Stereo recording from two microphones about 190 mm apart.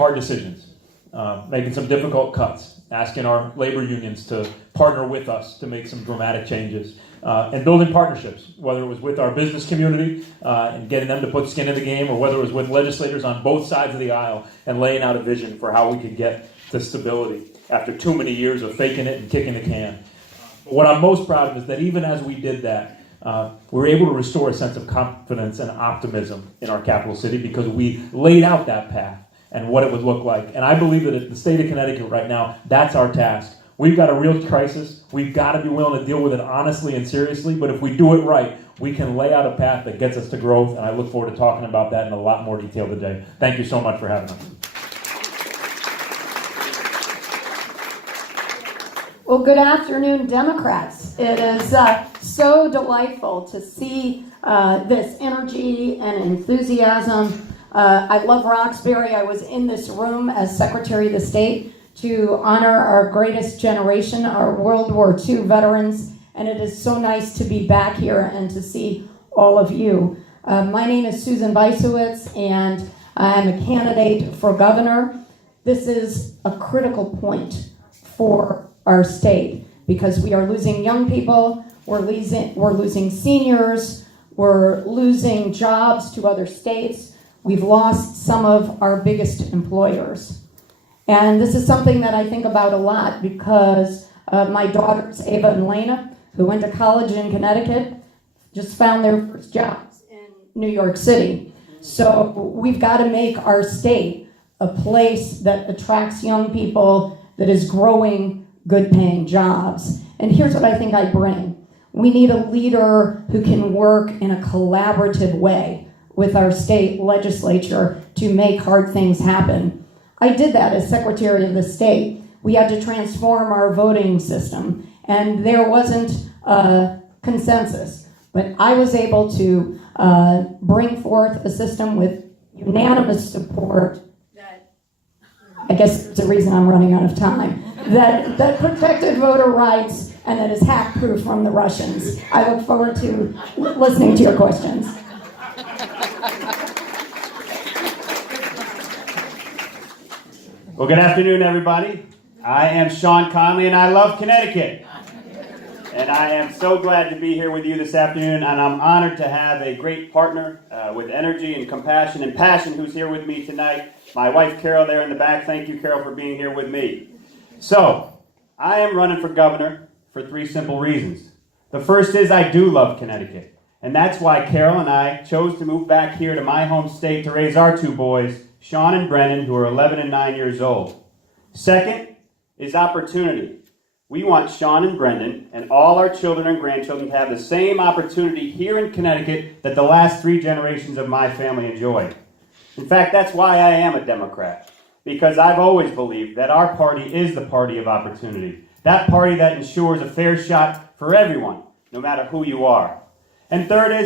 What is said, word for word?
hard decisions, um, making some difficult cuts, asking our labor unions to partner with us to make some dramatic changes, uh, and building partnerships, whether it was with our business community uh, and getting them to put skin in the game, or whether it was with legislators on both sides of the aisle and laying out a vision for how we could get to stability after too many years of faking it and kicking the can. But what I'm most proud of is that even as we did that, Uh, we were able to restore a sense of confidence and optimism in our capital city because we laid out that path and what it would look like. And I believe that at the state of Connecticut right now, that's our task. We've got a real crisis. We've got to be willing to deal with it honestly and seriously. But if we do it right, we can lay out a path that gets us to growth. And I look forward to talking about that in a lot more detail today. Thank you so much for having us. Well, good afternoon, Democrats. It is uh, so delightful to see uh, this energy and enthusiasm. Uh, I love Roxbury. I was in this room as Secretary of the State to honor our greatest generation, our World War Two veterans, and it is so nice to be back here and to see all of you. Uh, my name is Susan Weissowitz, and I'm a candidate for governor. This is a critical point for our state because we are losing young people, we're losing, we're losing seniors, we're losing jobs to other states, we've lost some of our biggest employers. And this is something that I think about a lot because uh, my daughters, Ava and Lena, who went to college in Connecticut, just found their first jobs in New York City. So we've got to make our state a place that attracts young people, that is growing good paying jobs. And here's what I think I bring. We need a leader who can work in a collaborative way with our state legislature to make hard things happen. I did that as Secretary of the State. We had to transform our voting system, and there wasn't a consensus. But I was able to uh, bring forth a system with unanimous support that, I guess it's the reason I'm running out of time, that, that protected voter rights and that is hack-proof from the Russians. I look forward to listening to your questions. Well, good afternoon, everybody. I am Sean Conley, and I love Connecticut. And I am so glad to be here with you this afternoon, and I'm honored to have a great partner uh, with energy and compassion and passion who's here with me tonight. My wife, Carol, there in the back. Thank you, Carol, for being here with me. So, I am running for governor for three simple reasons. The first is I do love Connecticut, and that's why Carol and I chose to move back here to my home state to raise our two boys, Sean and Brennan, who are eleven and nine years old. Second is opportunity. We want Sean and Brendan and all our children and grandchildren to have the same opportunity here in Connecticut that the last three generations of my family enjoyed. In fact, that's why I am a Democrat, because I've always believed that our party is the party of opportunity, that party that ensures a fair shot for everyone, no matter who you are. And third is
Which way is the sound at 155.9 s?
30° left (ahead or behind).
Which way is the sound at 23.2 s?
25° left (ahead or behind).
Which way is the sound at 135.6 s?
25° left (ahead or behind).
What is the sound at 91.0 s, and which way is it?
A woman's voice, 25° left (ahead or behind).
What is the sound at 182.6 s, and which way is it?
Speech, 25° left (ahead or behind).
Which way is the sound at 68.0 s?
25° left (ahead or behind).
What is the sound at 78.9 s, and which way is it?
Speech, 25° left (ahead or behind).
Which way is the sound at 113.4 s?
25° left (ahead or behind).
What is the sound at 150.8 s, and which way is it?
A man's voice, 25° left (ahead or behind).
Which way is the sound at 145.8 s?
5° left (ahead or behind).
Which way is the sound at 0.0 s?
30° left (ahead or behind).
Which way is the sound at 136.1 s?
25° left (ahead or behind).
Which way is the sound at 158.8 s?
30° left (ahead or behind).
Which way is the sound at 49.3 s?
25° left (ahead or behind).